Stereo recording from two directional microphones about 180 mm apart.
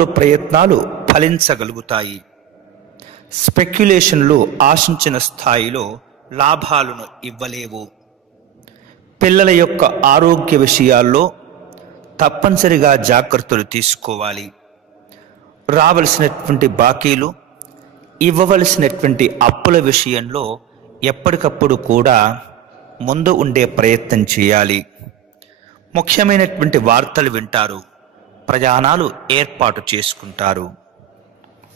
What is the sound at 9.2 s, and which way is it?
A man's voice, 50° right (ahead or behind).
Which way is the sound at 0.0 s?
45° right (ahead or behind).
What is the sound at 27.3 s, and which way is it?
A man's voice, 30° right (ahead or behind).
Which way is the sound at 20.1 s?
35° right (ahead or behind).